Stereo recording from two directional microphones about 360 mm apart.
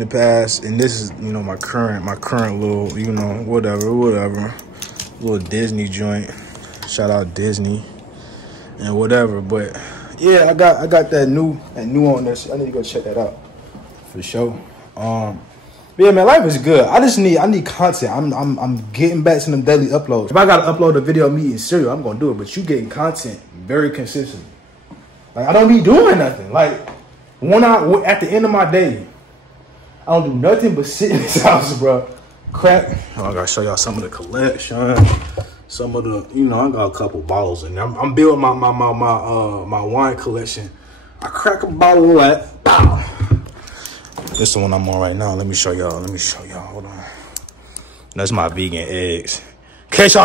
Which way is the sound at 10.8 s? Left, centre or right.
Centre.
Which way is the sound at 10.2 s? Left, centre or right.
Right.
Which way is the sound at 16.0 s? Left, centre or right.
Centre.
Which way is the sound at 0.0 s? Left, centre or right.
Centre.